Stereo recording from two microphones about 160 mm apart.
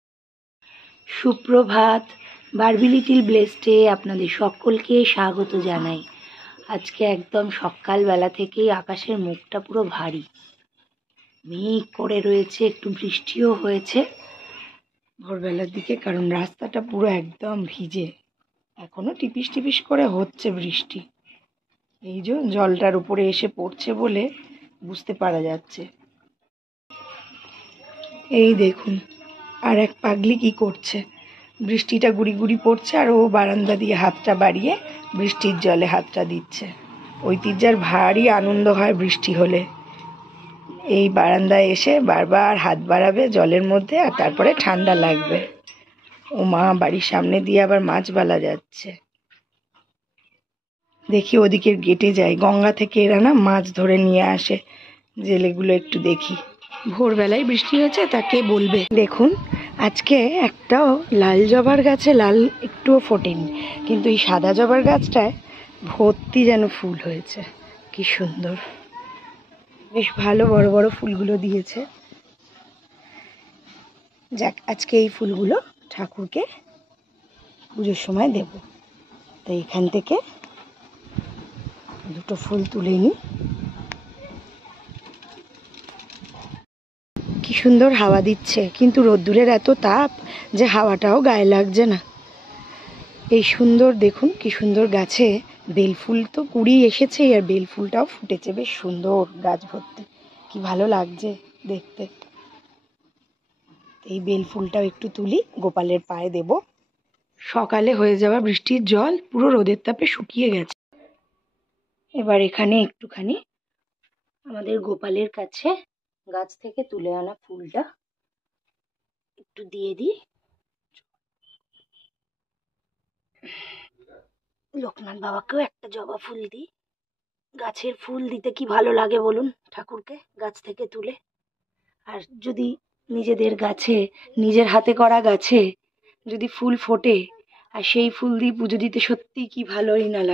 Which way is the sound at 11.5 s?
5° right (ahead or behind).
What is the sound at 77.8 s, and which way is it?
Speech, 15° left (ahead or behind).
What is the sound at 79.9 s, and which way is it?
Speech, 10° left (ahead or behind).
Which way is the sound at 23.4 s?
Centre (ahead or behind).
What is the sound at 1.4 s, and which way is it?
Music, centre (ahead or behind).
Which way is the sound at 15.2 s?
Centre (ahead or behind).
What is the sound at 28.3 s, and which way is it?
Speech, centre (ahead or behind).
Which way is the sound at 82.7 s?
10° left (ahead or behind).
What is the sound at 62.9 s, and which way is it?
Speech, 10° left (ahead or behind).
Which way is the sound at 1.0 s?
Centre (ahead or behind).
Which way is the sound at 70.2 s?
5° left (ahead or behind).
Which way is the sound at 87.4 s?
Centre (ahead or behind).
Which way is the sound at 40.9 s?
Centre (ahead or behind).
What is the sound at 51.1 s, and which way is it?
Speech, centre (ahead or behind).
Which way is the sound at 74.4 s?
25° left (ahead or behind).